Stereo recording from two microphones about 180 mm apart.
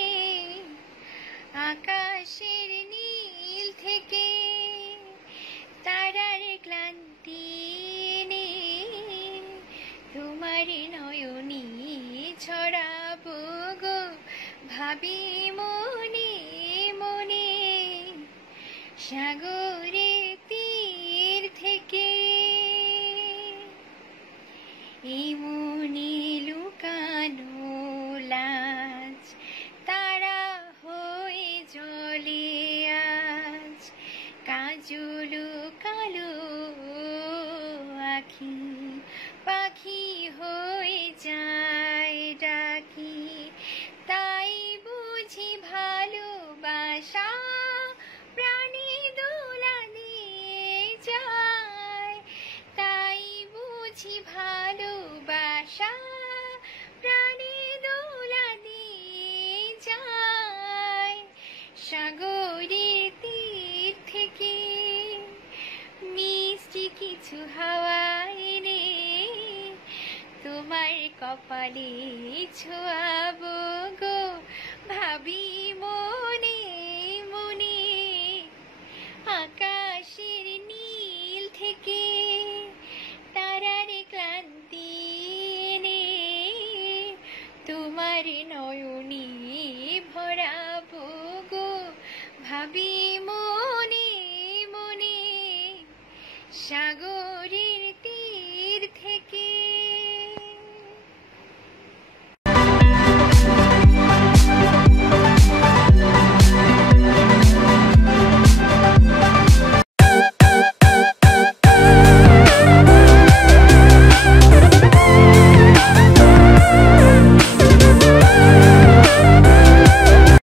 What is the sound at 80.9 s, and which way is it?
Child singing, 25° left (ahead or behind).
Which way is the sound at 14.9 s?
20° left (ahead or behind).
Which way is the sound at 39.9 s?
25° left (ahead or behind).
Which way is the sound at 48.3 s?
20° left (ahead or behind).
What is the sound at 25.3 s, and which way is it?
Music, 25° left (ahead or behind).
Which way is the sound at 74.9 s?
15° left (ahead or behind).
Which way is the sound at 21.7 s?
20° left (ahead or behind).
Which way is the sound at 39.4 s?
20° left (ahead or behind).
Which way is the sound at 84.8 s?
20° left (ahead or behind).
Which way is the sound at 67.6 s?
20° left (ahead or behind).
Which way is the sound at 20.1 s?
20° left (ahead or behind).